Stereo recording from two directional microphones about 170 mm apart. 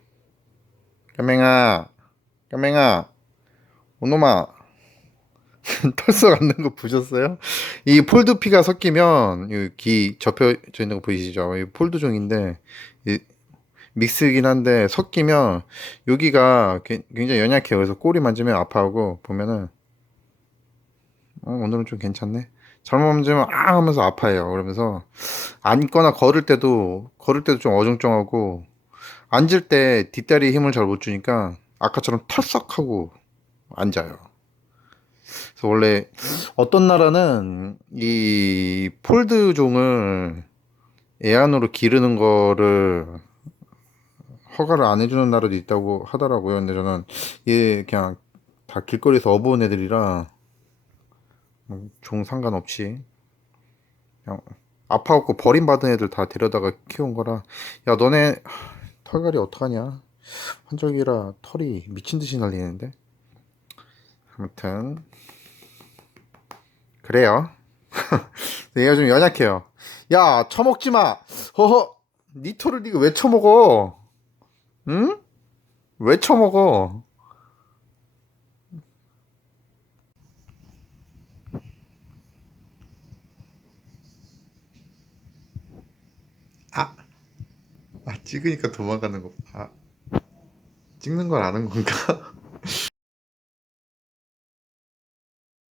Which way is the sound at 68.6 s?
20° left (ahead or behind).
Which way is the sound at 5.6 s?
5° left (ahead or behind).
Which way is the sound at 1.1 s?
10° left (ahead or behind).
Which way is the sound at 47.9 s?
40° left (ahead or behind).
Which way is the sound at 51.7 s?
10° left (ahead or behind).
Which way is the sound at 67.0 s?
10° left (ahead or behind).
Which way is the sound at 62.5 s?
15° left (ahead or behind).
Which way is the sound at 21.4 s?
10° left (ahead or behind).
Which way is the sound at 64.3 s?
10° left (ahead or behind).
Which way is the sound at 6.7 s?
30° left (ahead or behind).